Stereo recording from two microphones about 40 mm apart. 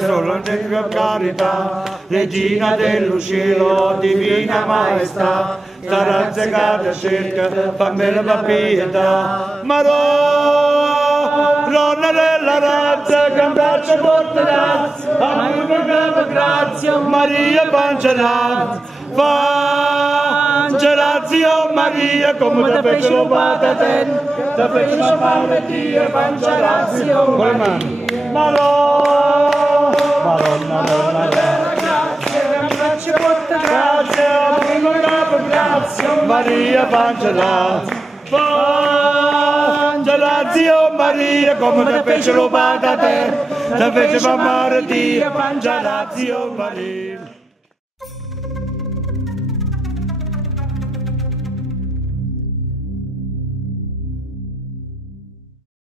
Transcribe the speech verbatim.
solo nella carità, regina dell'uccello, divina maestà, sta razzecata cerca, fammela la pietà. Madonna della razza, cantarci porta razza, a cui proclama grazia, Maria Pancerazza, Pancerazza, Maria, come ti fece rubata te, ti fece la fame Dio, Pancerazza, con le mani. Madonna, Madonna della grazia, cantarci porta grazia, a cui proclama grazia, Maria Pancerazza, Pancerazza, Maria, come ti fece rubata te, ti fece amare Dio, Pancerazza, Maria.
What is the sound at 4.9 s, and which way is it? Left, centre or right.
Mantra, centre.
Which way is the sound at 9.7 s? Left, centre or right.
Centre.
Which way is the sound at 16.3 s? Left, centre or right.
Centre.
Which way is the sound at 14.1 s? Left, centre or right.
Right.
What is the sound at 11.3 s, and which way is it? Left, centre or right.
Mantra, right.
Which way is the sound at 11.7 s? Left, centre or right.
Centre.